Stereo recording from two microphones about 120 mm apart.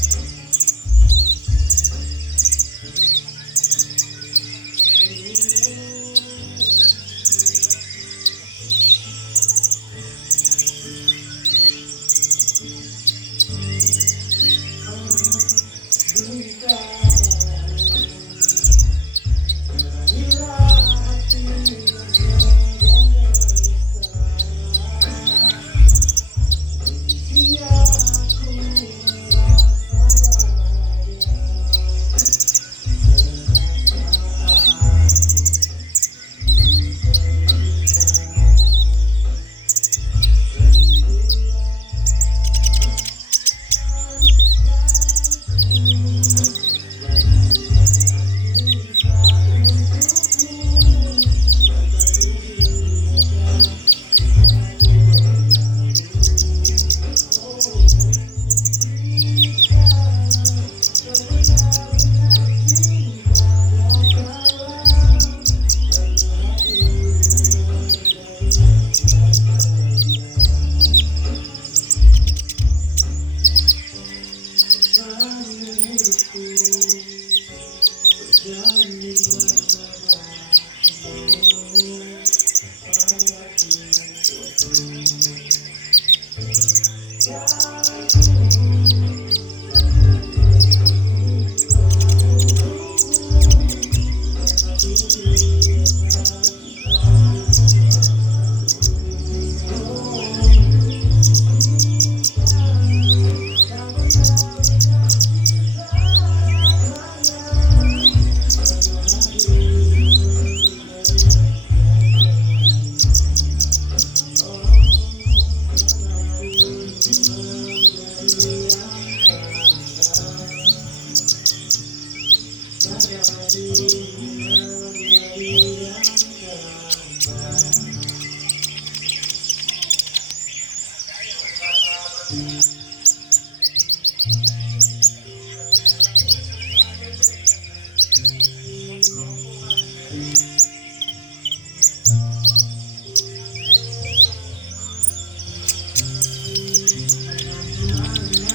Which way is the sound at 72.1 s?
20° left (ahead or behind).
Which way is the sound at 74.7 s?
20° left (ahead or behind).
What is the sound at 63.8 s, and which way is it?
Music, 20° left (ahead or behind).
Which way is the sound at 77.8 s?
20° left (ahead or behind).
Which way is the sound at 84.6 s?
15° right (ahead or behind).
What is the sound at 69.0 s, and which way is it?
Music, 20° left (ahead or behind).